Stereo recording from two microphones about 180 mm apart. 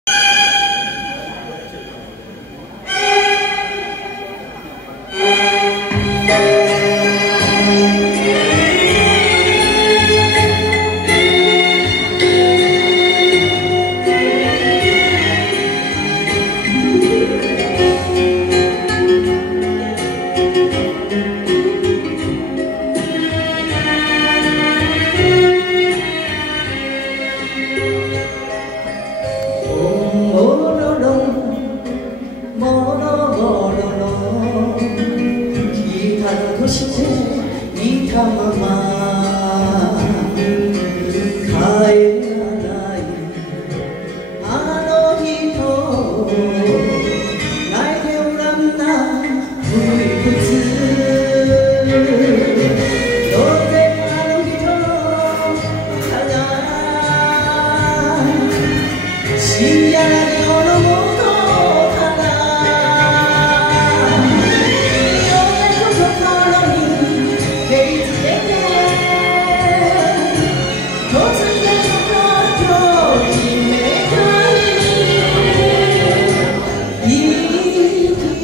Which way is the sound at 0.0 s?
10° left (ahead or behind).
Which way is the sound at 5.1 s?
10° left (ahead or behind).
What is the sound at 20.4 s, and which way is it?
Music, 55° left (ahead or behind).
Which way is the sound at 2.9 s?
10° left (ahead or behind).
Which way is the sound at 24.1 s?
60° left (ahead or behind).